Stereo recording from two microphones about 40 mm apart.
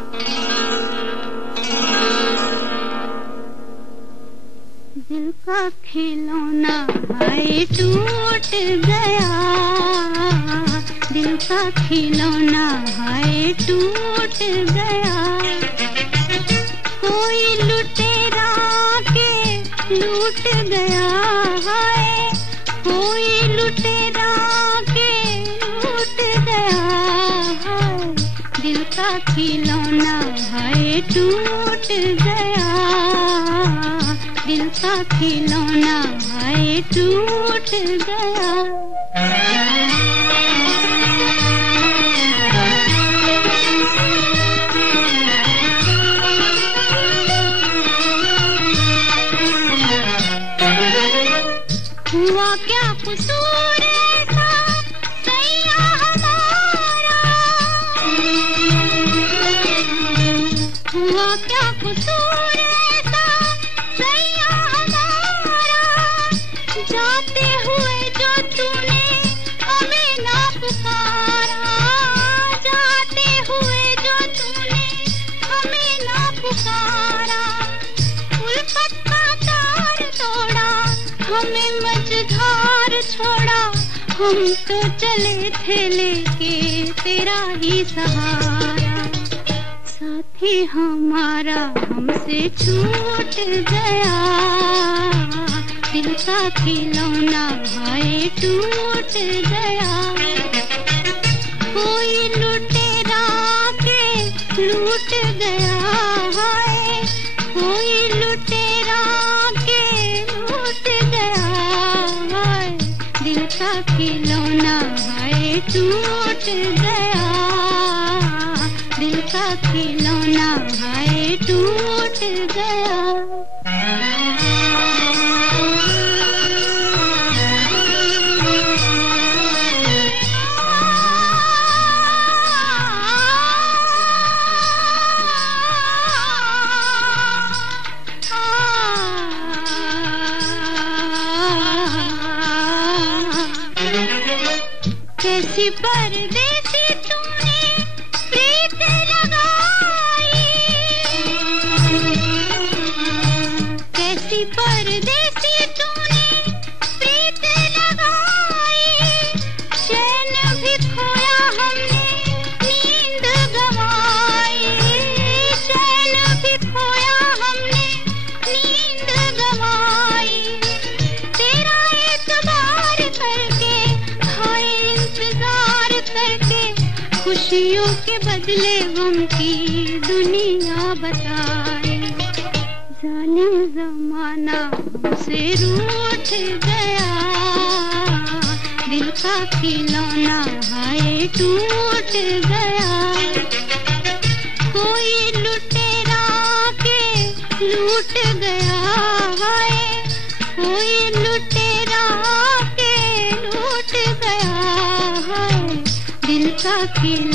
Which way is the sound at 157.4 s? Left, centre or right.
Centre.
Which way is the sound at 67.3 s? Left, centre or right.
Left.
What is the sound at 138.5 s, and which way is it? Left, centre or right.
Music, left.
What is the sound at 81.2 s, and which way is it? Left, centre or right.
Music, left.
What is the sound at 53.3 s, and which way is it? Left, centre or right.
Music, centre.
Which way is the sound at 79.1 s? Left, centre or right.
Left.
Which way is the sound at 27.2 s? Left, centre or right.
Left.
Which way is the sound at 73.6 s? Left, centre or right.
Left.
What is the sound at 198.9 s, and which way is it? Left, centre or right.
Music, left.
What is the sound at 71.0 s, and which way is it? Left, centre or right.
Music, left.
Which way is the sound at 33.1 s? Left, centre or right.
Left.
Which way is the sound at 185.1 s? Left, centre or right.
Left.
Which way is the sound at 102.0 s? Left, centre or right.
Left.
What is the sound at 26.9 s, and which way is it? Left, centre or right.
Music, left.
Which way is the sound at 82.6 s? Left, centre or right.
Left.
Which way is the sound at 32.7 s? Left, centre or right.
Left.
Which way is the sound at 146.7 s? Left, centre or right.
Left.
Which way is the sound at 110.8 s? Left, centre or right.
Left.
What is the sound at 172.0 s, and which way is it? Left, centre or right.
Music, left.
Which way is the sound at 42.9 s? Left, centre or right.
Left.